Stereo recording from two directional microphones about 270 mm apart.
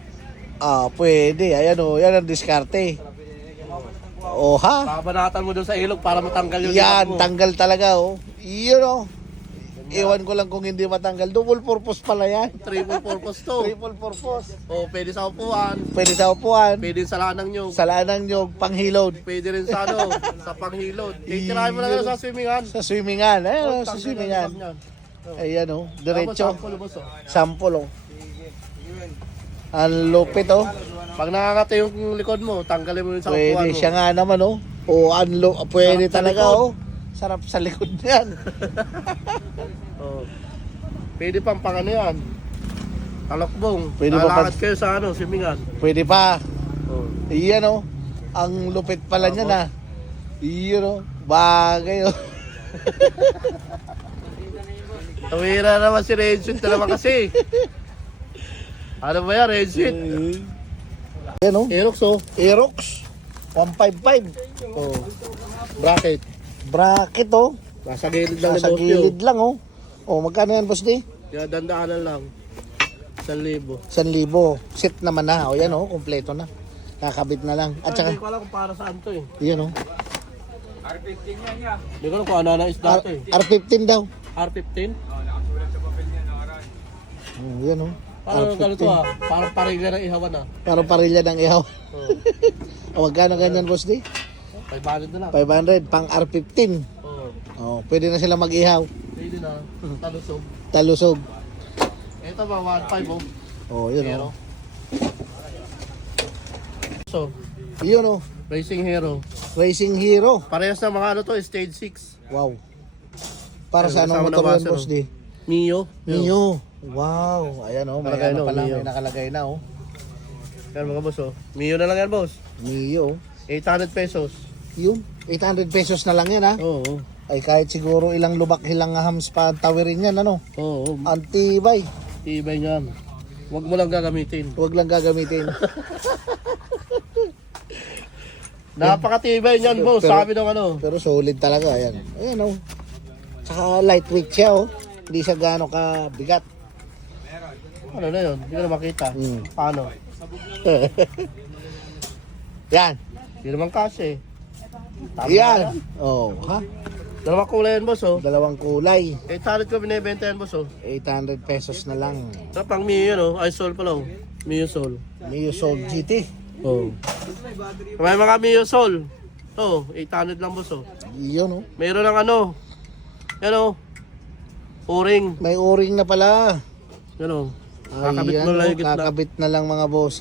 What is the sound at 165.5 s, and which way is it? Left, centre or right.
Speech, right.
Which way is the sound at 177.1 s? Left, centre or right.
Centre.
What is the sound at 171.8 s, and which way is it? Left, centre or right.
Speech, centre.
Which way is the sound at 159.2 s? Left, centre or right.
Centre.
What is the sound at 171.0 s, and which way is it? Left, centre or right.
Speech, centre.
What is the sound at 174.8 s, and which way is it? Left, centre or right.
Speech, centre.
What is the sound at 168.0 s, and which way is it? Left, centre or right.
Speech, centre.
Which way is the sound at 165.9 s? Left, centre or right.
Right.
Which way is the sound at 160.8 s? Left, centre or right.
Right.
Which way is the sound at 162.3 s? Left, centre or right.
Centre.